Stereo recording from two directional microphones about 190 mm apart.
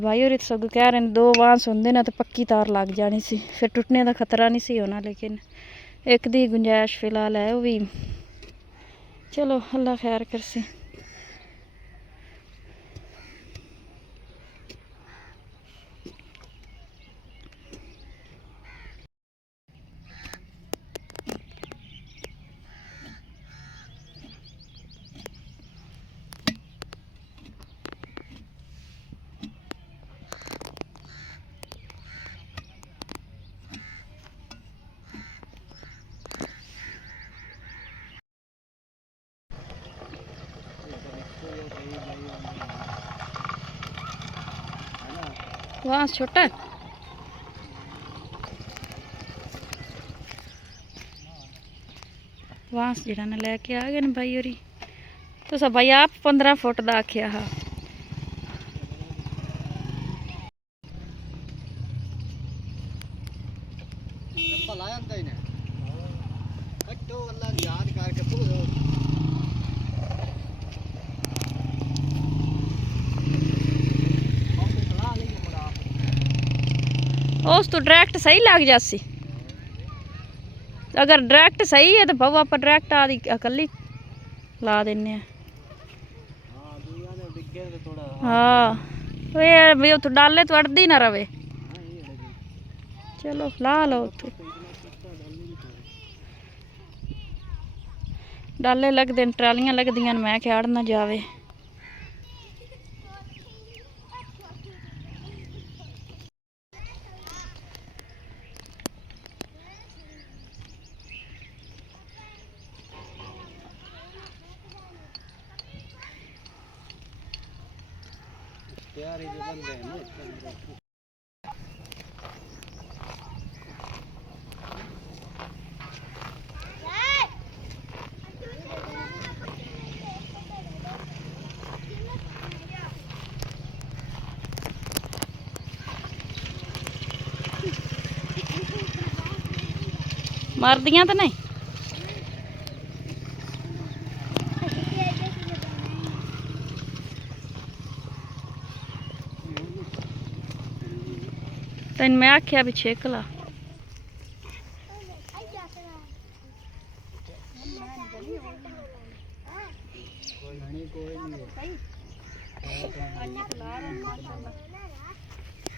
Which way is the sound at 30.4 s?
15° right (ahead or behind).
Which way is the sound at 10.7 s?
40° right (ahead or behind).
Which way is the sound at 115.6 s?
45° left (ahead or behind).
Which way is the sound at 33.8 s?
30° right (ahead or behind).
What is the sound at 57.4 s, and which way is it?
Wild animals, 15° left (ahead or behind).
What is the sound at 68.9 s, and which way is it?
Vehicle, 25° right (ahead or behind).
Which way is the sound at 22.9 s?
30° right (ahead or behind).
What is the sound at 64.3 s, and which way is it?
Vehicle, 20° right (ahead or behind).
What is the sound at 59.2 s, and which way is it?
Vehicle, 20° left (ahead or behind).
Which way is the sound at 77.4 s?
Centre (ahead or behind).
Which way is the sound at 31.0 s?
30° right (ahead or behind).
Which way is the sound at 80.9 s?
10° left (ahead or behind).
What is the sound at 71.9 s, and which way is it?
Vehicle, 30° left (ahead or behind).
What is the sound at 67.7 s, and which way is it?
Vehicle, 40° left (ahead or behind).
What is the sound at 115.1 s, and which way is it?
Basketball bounce, 50° left (ahead or behind).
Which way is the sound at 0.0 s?
10° left (ahead or behind).